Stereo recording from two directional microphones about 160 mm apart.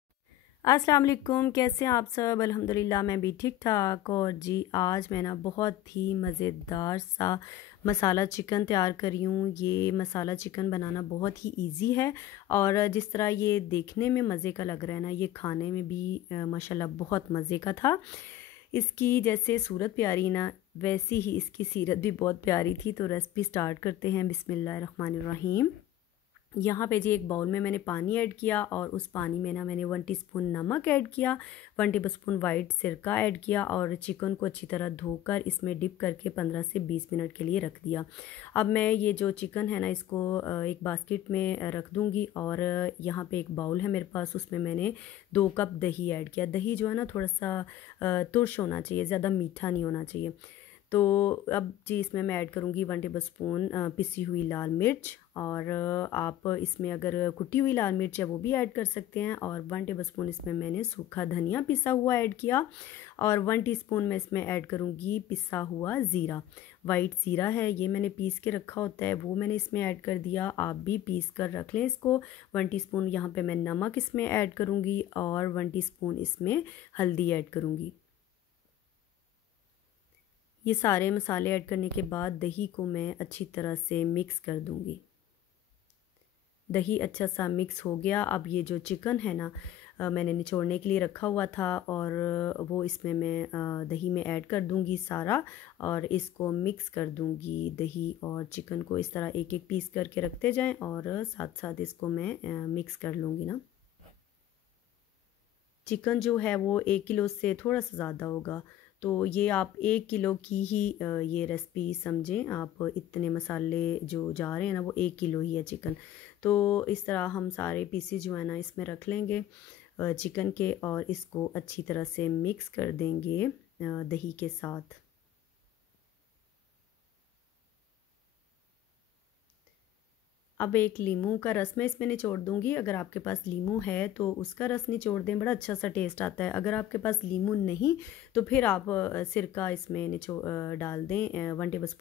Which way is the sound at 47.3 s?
15° left (ahead or behind).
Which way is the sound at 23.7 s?
20° left (ahead or behind).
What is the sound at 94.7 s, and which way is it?
Speech, 10° left (ahead or behind).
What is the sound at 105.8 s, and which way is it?
Speech, 5° left (ahead or behind).